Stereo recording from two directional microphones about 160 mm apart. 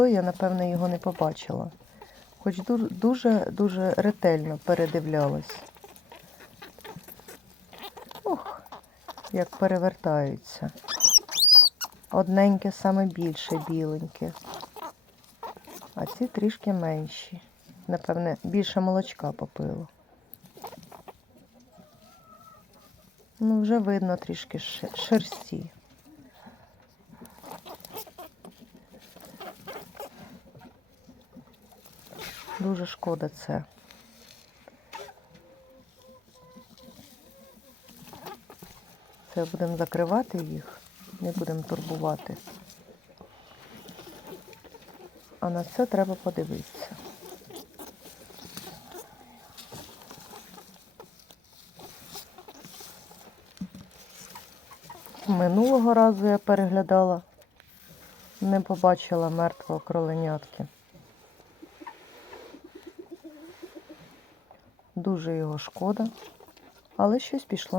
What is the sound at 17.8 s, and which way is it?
Speech, 5° right (ahead or behind).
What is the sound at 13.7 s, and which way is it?
Speech, 5° left (ahead or behind).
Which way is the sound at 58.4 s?
10° left (ahead or behind).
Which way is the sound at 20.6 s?
10° right (ahead or behind).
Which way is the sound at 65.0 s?
10° left (ahead or behind).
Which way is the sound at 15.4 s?
15° right (ahead or behind).